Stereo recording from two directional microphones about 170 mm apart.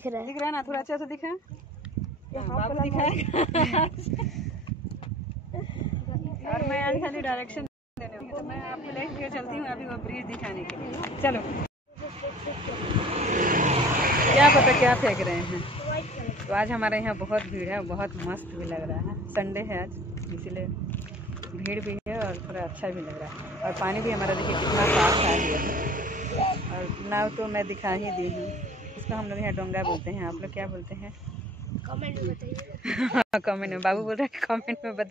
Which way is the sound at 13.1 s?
45° right (ahead or behind).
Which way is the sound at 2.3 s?
40° left (ahead or behind).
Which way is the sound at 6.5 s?
5° left (ahead or behind).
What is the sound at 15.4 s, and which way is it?
Vehicle, 35° left (ahead or behind).